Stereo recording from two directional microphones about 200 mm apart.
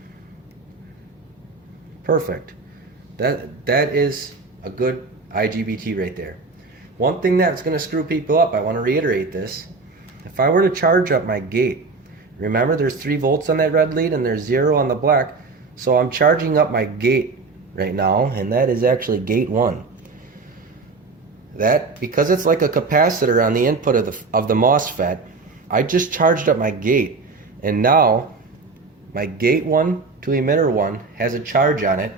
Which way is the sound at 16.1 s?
45° right (ahead or behind).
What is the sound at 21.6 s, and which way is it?
Speech, 45° right (ahead or behind).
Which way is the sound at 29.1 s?
50° right (ahead or behind).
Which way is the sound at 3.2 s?
50° right (ahead or behind).